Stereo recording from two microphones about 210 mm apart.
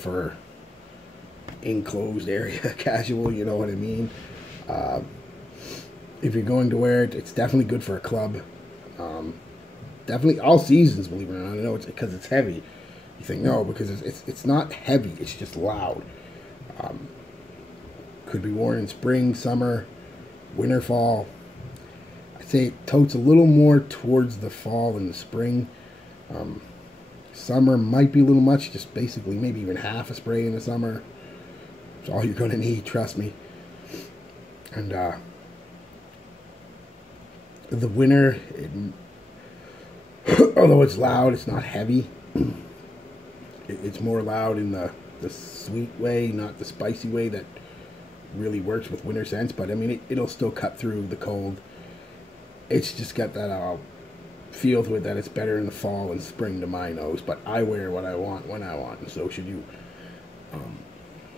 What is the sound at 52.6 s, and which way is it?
Speech, 5° left (ahead or behind).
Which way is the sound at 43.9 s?
5° left (ahead or behind).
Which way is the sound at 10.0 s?
5° left (ahead or behind).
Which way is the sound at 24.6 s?
25° left (ahead or behind).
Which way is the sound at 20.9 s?
25° left (ahead or behind).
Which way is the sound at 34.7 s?
Centre (ahead or behind).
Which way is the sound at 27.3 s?
5° left (ahead or behind).